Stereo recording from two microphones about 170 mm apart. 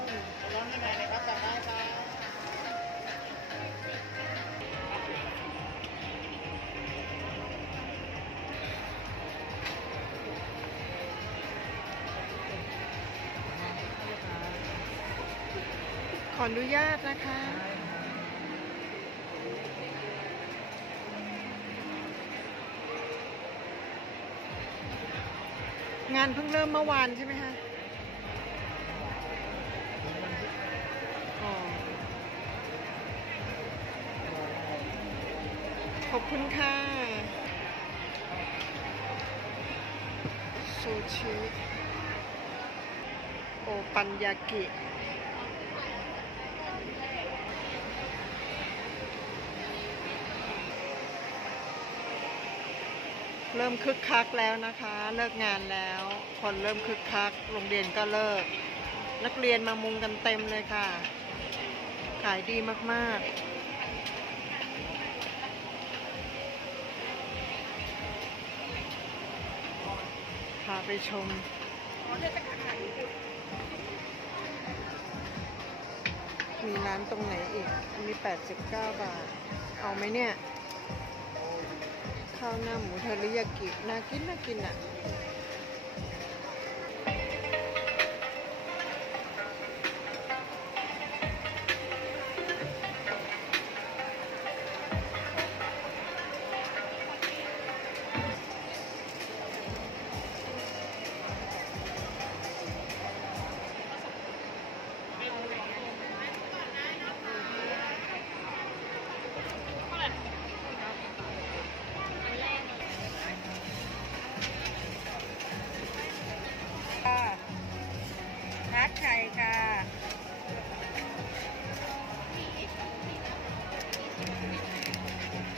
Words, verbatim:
ร้อนที่ไหนนะครับสั่งได้ครับขออนุญาตนะคะงานเพิ่งเริ่มเมื่อวานใช่ไหมคะขอบคุณค่ะซูชิโอปันยากิเริ่มคึกคักแล้วนะคะเลิกงานแล้วคนเริ่มคึกคักโรงเรียนก็เลิกนักเรียนมามุงกันเต็มเลยค่ะขายดีมากๆพาไปชมมีร้านตรงไหนอีกอันนี้แปดสิบเก้าบาทเอาไหมเนี่ยข้าวหน้าหมูเทอริยากิน่ากินน่ากินอ่ะนัดไข่ค่ะ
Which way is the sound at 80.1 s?
5° left (ahead or behind).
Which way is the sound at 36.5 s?
5° right (ahead or behind).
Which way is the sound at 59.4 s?
5° left (ahead or behind).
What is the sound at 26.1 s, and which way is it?
Speech, 10° right (ahead or behind).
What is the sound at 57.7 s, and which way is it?
A woman's voice, 5° left (ahead or behind).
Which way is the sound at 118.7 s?
70° left (ahead or behind).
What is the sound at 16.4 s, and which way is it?
Speech, 5° right (ahead or behind).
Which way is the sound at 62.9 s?
Centre (ahead or behind).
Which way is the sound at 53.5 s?
Centre (ahead or behind).